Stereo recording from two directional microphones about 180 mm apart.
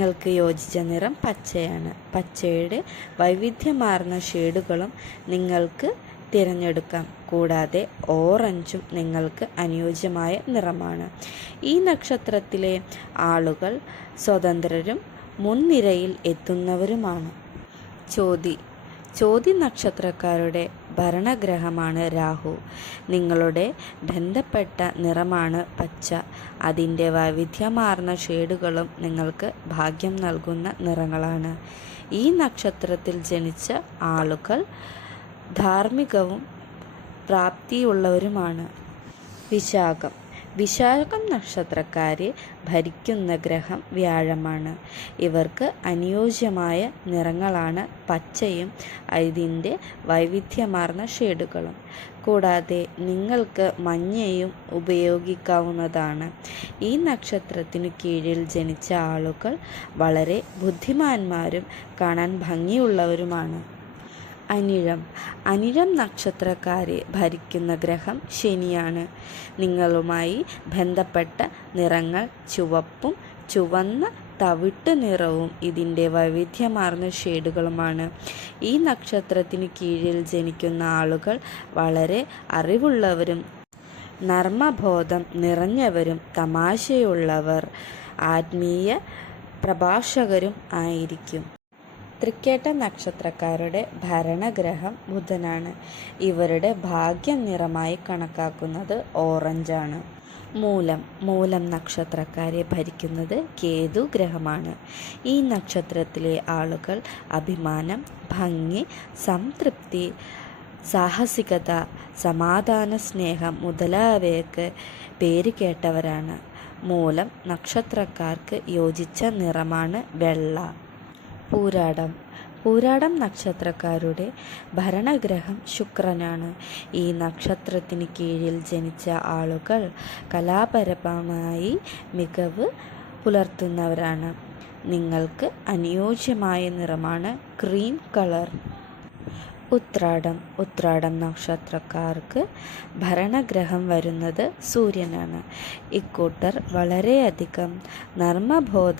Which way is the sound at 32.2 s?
40° left (ahead or behind).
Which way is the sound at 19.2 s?
45° left (ahead or behind).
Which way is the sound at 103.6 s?
40° left (ahead or behind).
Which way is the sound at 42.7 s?
35° left (ahead or behind).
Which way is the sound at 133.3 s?
45° left (ahead or behind).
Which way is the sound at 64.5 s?
45° left (ahead or behind).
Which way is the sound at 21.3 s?
40° left (ahead or behind).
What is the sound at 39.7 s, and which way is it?
Speech, 35° left (ahead or behind).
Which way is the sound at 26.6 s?
45° left (ahead or behind).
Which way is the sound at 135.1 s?
45° left (ahead or behind).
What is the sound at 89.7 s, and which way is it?
A woman's voice, 40° left (ahead or behind).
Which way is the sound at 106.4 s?
45° left (ahead or behind).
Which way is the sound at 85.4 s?
40° left (ahead or behind).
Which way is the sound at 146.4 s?
45° left (ahead or behind).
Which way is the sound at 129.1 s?
45° left (ahead or behind).